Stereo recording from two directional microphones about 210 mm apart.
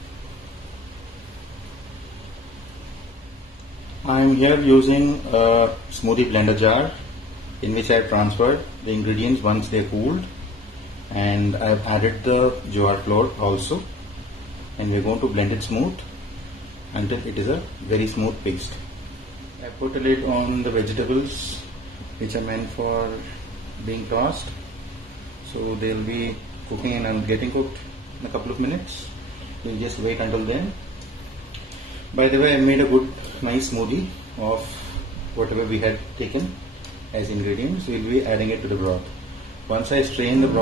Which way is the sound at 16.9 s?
30° left (ahead or behind).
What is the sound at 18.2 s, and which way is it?
Speech, 35° left (ahead or behind).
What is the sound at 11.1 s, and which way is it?
Speech, 30° left (ahead or behind).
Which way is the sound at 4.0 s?
30° left (ahead or behind).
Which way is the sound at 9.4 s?
30° left (ahead or behind).